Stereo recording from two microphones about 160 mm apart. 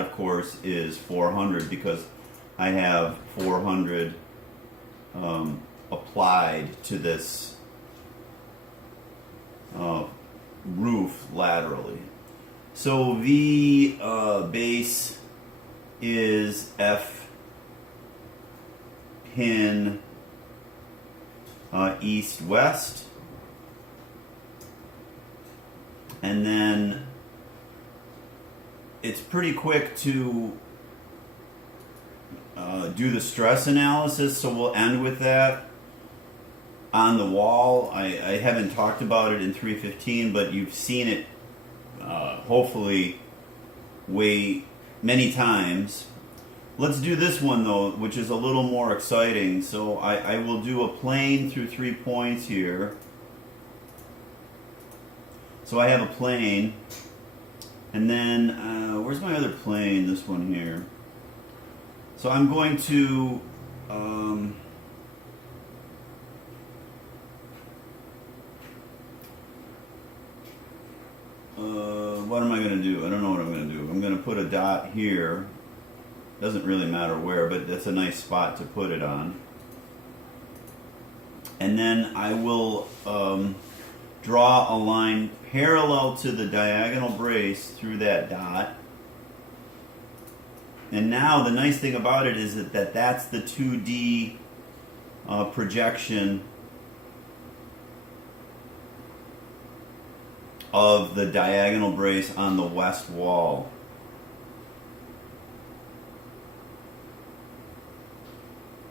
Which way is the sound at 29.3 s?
50° right (ahead or behind).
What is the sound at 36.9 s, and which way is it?
Speech, 55° right (ahead or behind).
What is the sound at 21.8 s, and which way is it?
Speech, 55° right (ahead or behind).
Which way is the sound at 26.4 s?
55° right (ahead or behind).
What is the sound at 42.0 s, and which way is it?
Speech, 55° right (ahead or behind).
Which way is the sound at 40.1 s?
50° right (ahead or behind).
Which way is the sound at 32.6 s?
50° right (ahead or behind).